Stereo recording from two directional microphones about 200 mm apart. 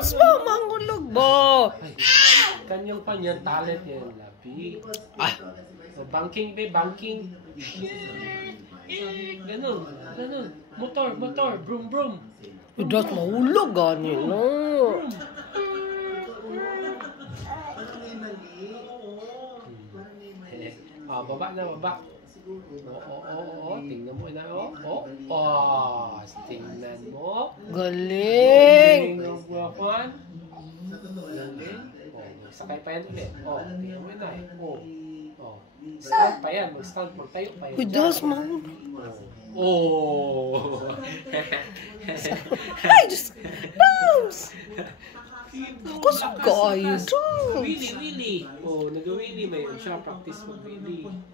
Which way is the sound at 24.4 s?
50° right (ahead or behind).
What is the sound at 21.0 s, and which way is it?
Speech, 50° right (ahead or behind).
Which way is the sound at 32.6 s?
50° right (ahead or behind).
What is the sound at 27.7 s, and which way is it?
Speech, centre (ahead or behind).